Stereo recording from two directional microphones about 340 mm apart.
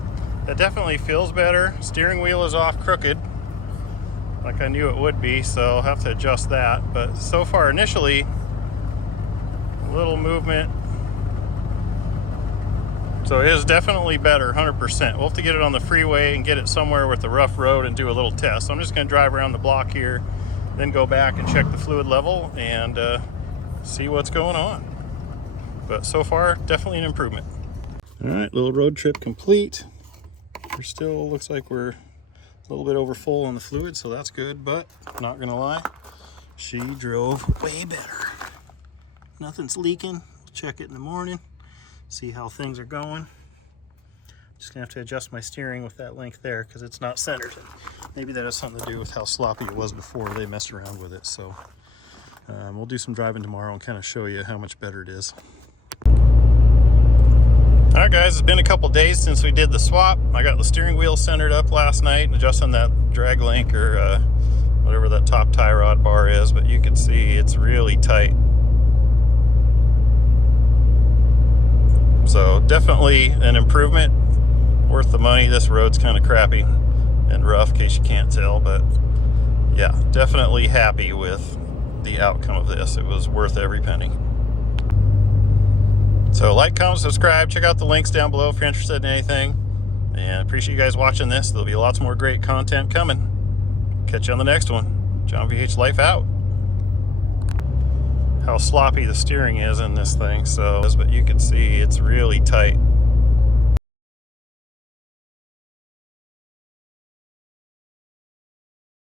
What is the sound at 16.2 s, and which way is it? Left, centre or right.
Speech, left.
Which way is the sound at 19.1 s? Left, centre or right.
Left.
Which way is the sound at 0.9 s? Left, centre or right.
Left.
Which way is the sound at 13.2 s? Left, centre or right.
Centre.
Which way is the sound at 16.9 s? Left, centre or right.
Left.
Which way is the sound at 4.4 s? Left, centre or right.
Left.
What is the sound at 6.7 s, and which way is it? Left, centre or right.
Speech, left.